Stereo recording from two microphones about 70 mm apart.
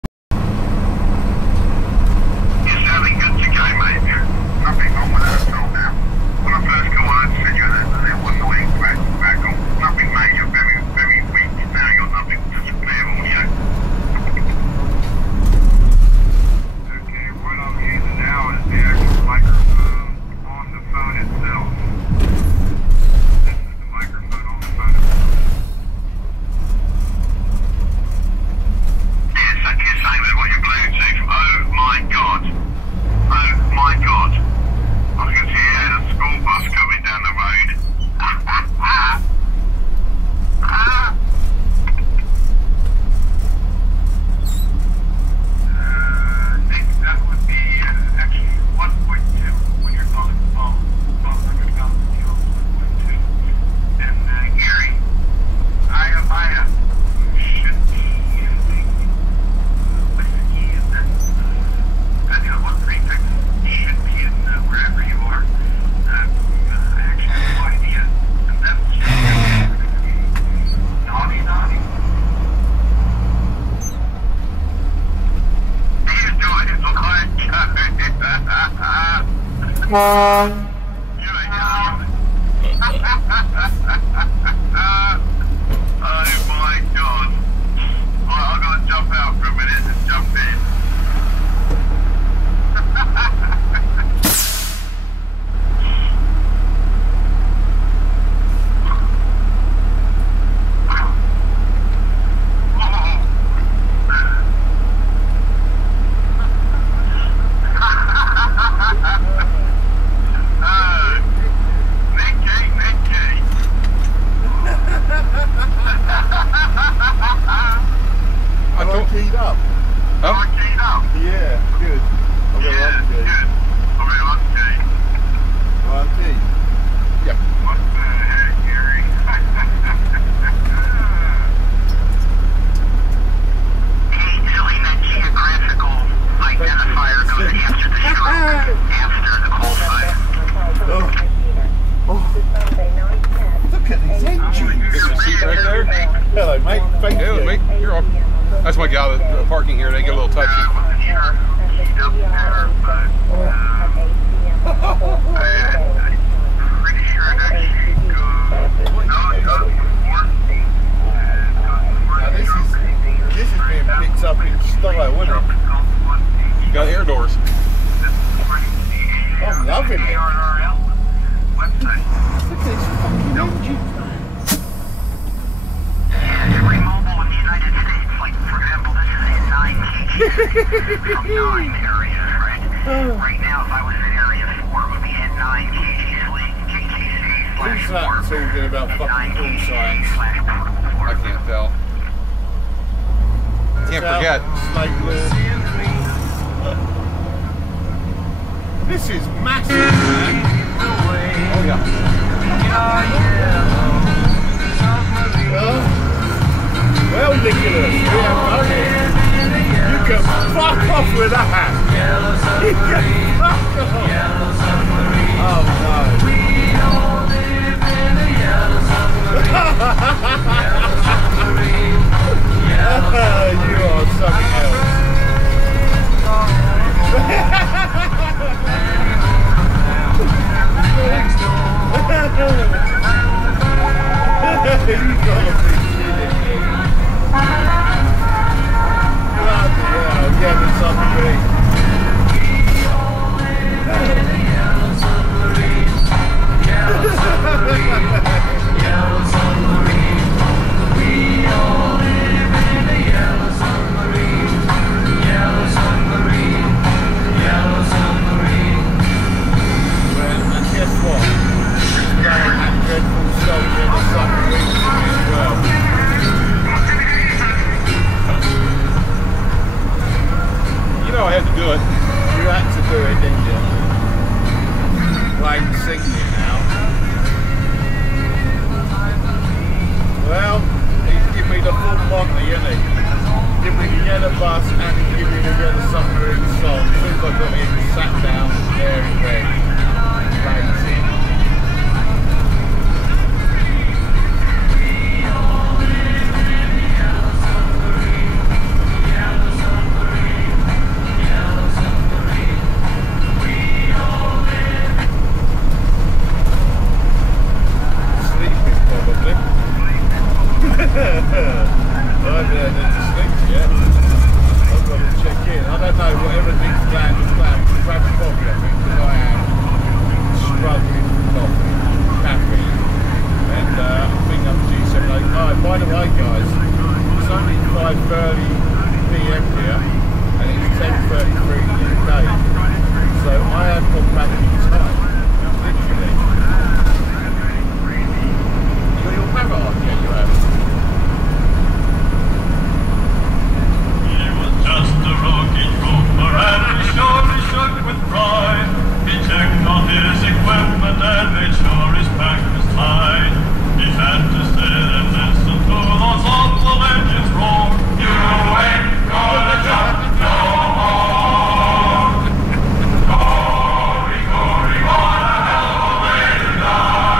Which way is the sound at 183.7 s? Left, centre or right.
Right.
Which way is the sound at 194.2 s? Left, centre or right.
Centre.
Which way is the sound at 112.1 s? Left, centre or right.
Right.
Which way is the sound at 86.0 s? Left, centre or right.
Right.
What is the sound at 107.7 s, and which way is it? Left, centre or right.
Honk, right.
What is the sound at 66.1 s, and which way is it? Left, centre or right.
Duck, right.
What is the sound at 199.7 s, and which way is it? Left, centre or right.
Speech, centre.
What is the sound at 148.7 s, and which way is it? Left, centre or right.
Vehicle, centre.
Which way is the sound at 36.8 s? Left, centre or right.
Centre.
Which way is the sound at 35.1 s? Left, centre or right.
Right.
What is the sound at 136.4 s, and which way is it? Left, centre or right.
Vehicle, right.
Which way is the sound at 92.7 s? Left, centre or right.
Right.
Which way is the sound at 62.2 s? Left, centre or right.
Right.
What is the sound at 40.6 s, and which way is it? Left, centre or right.
Crow, right.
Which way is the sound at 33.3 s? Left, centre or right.
Centre.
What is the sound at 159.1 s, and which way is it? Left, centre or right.
Vehicle, right.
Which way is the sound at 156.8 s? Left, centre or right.
Right.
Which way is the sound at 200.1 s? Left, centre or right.
Centre.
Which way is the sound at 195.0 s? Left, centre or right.
Centre.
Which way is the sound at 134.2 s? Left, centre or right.
Right.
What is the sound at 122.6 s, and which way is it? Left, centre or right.
Vehicle, right.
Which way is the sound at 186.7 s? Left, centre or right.
Right.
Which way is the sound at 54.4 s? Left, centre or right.
Right.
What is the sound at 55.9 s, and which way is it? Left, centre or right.
Vehicle, right.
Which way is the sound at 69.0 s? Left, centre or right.
Centre.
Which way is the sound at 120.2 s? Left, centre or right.
Right.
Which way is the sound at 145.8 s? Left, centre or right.
Right.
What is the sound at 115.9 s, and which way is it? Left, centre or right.
Vehicle, right.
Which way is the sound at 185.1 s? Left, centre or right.
Right.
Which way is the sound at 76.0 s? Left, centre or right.
Right.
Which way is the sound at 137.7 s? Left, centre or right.
Right.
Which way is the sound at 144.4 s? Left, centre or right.
Right.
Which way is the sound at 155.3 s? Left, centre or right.
Right.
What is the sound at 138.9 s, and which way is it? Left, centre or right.
Vehicle, right.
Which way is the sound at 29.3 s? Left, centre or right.
Right.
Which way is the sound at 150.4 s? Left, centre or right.
Right.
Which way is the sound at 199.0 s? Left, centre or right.
Centre.